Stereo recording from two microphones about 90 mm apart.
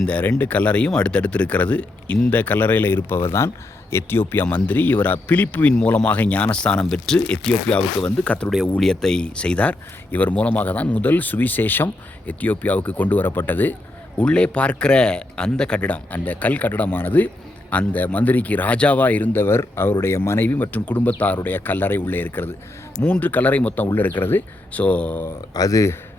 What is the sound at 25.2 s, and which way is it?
Speech, 40° left (ahead or behind).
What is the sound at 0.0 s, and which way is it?
Speech, 15° left (ahead or behind).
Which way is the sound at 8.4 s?
Centre (ahead or behind).